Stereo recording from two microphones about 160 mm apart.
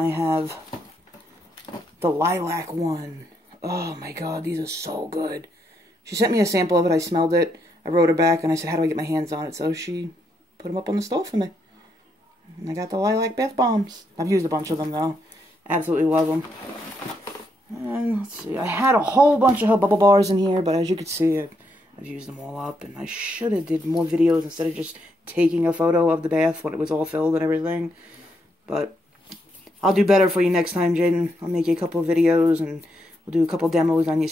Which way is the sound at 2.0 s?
15° right (ahead or behind).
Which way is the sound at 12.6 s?
20° right (ahead or behind).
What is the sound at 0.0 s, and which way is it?
Speech, 15° right (ahead or behind).